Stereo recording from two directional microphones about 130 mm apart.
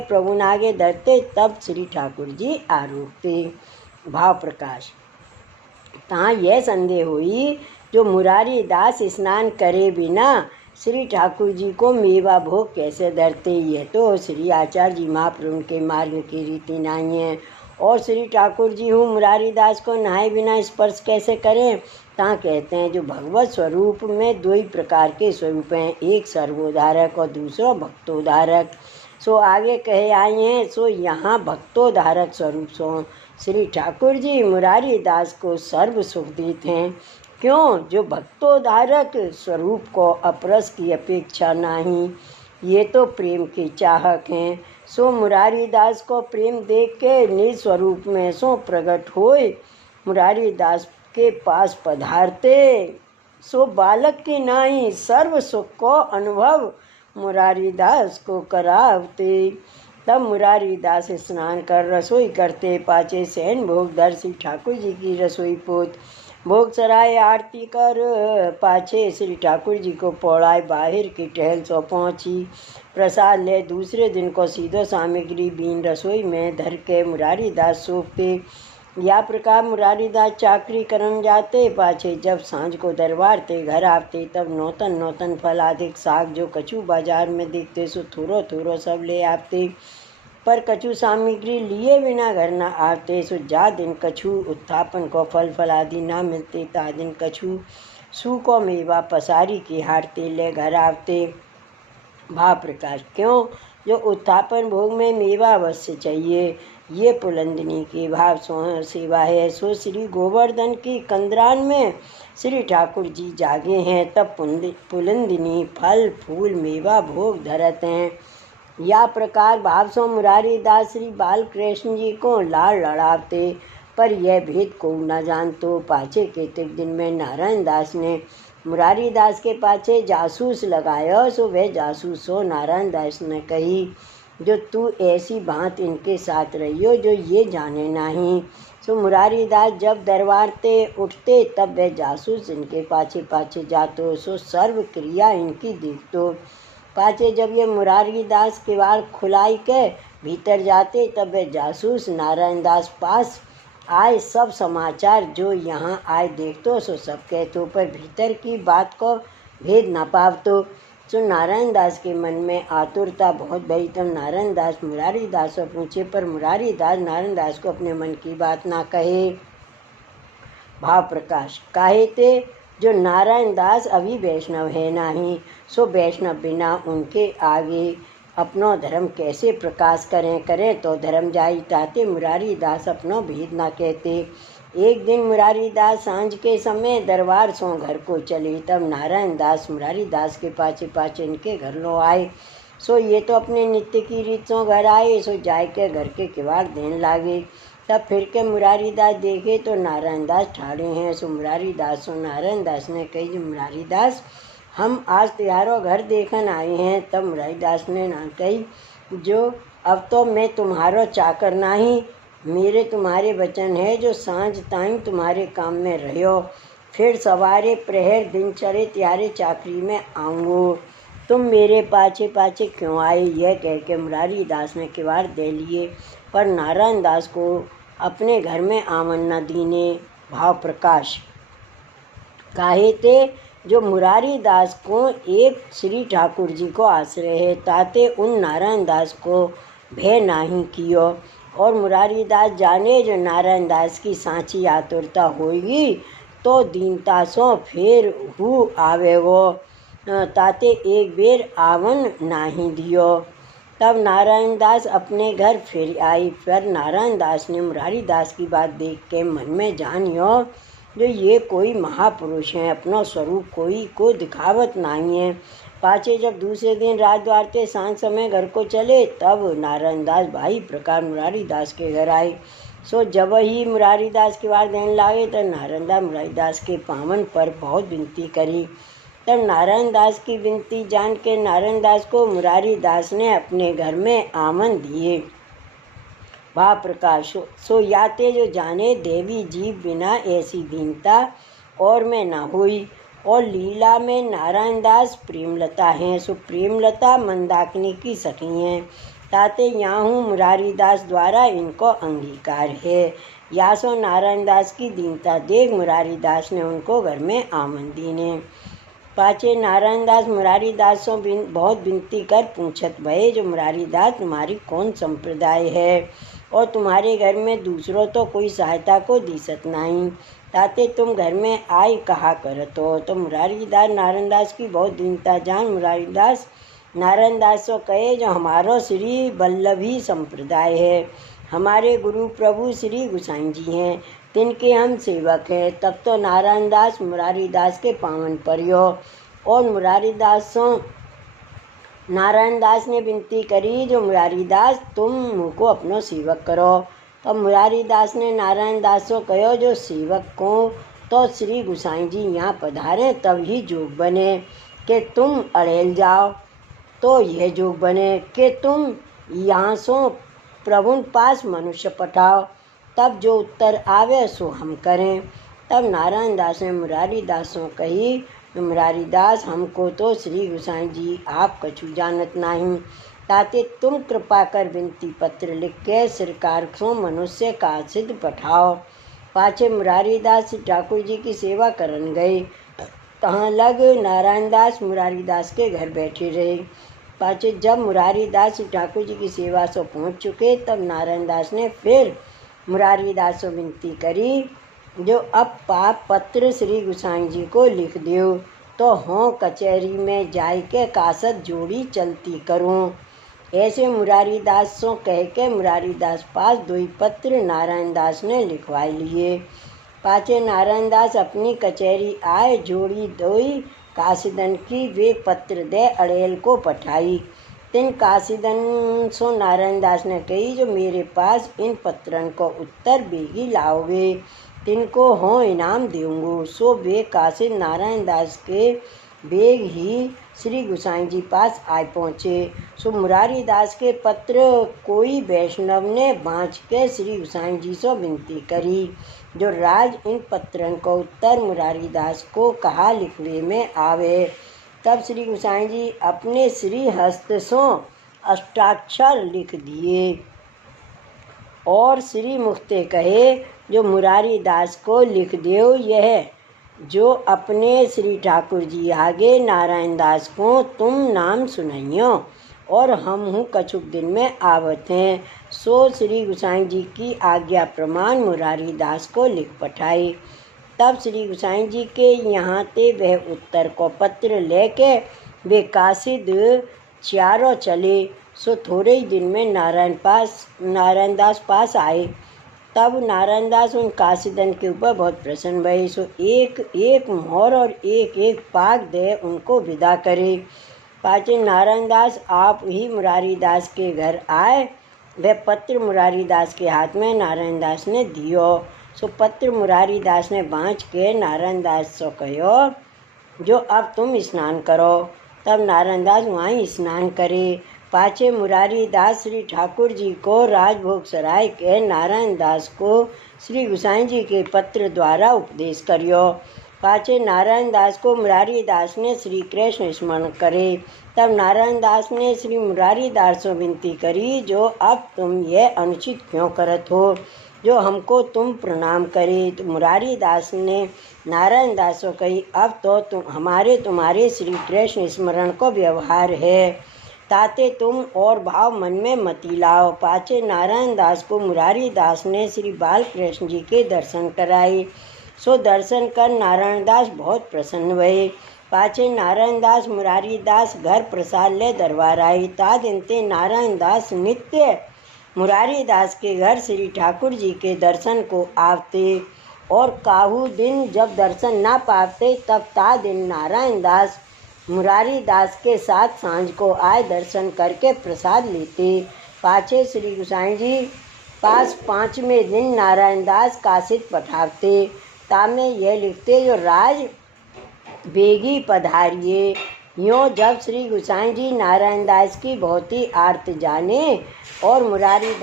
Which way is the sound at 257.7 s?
35° right (ahead or behind).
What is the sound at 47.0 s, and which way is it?
A woman's voice, 35° right (ahead or behind).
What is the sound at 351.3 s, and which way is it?
Speech, 30° right (ahead or behind).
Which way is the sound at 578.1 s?
35° right (ahead or behind).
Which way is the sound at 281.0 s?
40° right (ahead or behind).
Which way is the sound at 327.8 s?
45° right (ahead or behind).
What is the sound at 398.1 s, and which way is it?
A woman's voice, 40° right (ahead or behind).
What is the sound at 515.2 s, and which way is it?
A woman's voice, 40° right (ahead or behind).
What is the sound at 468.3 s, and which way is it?
A woman's voice, 35° right (ahead or behind).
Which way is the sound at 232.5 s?
35° right (ahead or behind).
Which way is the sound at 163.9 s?
30° right (ahead or behind).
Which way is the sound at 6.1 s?
35° right (ahead or behind).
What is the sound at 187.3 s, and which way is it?
Speech, 40° right (ahead or behind).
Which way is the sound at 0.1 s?
30° right (ahead or behind).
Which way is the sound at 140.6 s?
30° right (ahead or behind).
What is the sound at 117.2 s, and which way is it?
Speech, 40° right (ahead or behind).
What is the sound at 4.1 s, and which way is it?
A woman's voice, 35° right (ahead or behind).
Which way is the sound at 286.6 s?
45° right (ahead or behind).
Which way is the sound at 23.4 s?
30° right (ahead or behind).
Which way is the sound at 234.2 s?
40° right (ahead or behind).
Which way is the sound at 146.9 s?
30° right (ahead or behind).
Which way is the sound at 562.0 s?
35° right (ahead or behind).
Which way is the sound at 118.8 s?
25° right (ahead or behind).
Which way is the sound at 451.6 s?
35° right (ahead or behind).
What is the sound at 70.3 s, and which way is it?
A woman's voice, 35° right (ahead or behind).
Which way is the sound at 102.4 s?
45° right (ahead or behind).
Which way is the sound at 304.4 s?
40° right (ahead or behind).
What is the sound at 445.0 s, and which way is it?
A woman's voice, 45° right (ahead or behind).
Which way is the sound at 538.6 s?
45° right (ahead or behind).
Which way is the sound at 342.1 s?
35° right (ahead or behind).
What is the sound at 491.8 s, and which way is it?
A woman's voice, 35° right (ahead or behind).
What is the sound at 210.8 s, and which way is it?
A woman's voice, 45° right (ahead or behind).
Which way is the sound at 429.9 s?
45° right (ahead or behind).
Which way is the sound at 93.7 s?
40° right (ahead or behind).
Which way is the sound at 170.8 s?
35° right (ahead or behind).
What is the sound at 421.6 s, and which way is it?
Speech, 40° right (ahead or behind).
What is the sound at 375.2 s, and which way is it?
Speech, 35° right (ahead or behind).